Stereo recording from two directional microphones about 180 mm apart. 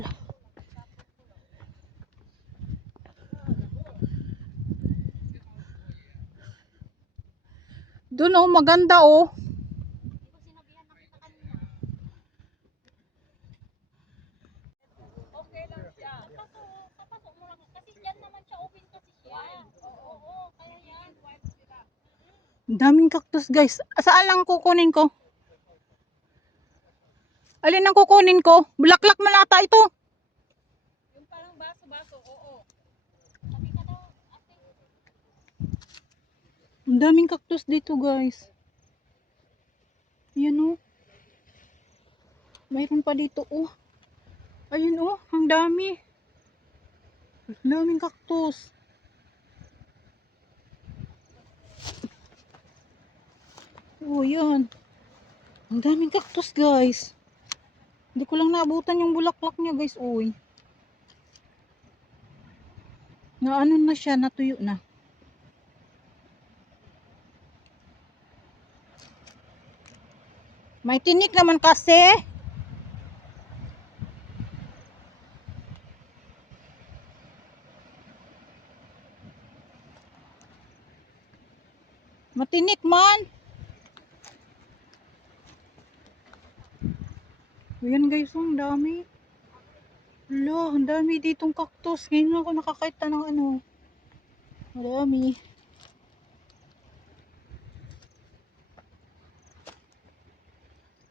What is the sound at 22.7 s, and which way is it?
Speech, 15° left (ahead or behind).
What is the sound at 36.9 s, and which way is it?
Speech, 30° left (ahead or behind).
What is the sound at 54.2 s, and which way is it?
Speech, 30° left (ahead or behind).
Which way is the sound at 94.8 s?
25° left (ahead or behind).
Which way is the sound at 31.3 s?
50° left (ahead or behind).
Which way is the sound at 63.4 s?
Centre (ahead or behind).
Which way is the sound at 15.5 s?
50° left (ahead or behind).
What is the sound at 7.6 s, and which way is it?
A woman's voice, 20° right (ahead or behind).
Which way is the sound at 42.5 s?
20° left (ahead or behind).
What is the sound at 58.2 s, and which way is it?
Speech, 25° left (ahead or behind).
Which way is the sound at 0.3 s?
20° right (ahead or behind).